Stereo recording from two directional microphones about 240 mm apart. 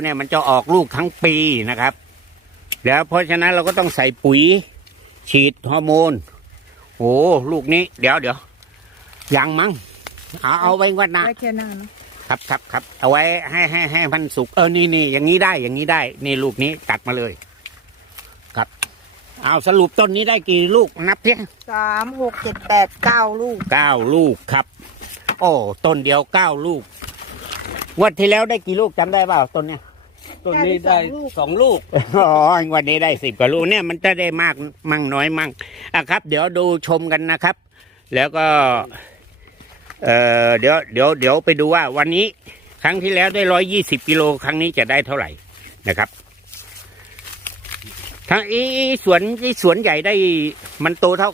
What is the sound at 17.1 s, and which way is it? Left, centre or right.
Speech, centre.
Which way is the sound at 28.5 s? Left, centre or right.
Centre.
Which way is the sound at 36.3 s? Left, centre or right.
Centre.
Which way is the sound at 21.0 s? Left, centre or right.
Centre.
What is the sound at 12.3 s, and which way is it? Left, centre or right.
Speech, centre.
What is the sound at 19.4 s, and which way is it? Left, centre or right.
Speech, right.